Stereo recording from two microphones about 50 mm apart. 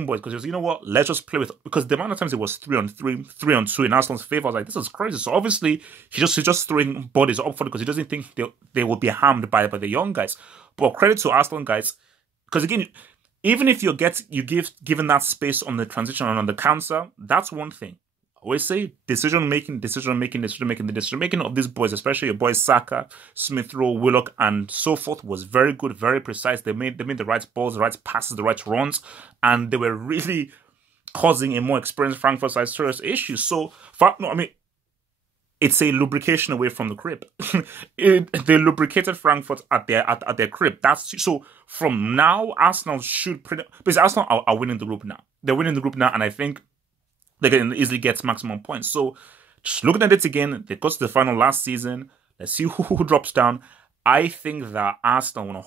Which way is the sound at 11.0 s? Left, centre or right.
Right.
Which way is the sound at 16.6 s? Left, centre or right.
Right.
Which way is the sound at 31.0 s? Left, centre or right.
Right.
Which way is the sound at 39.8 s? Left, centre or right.
Right.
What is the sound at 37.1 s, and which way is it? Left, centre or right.
Speech, right.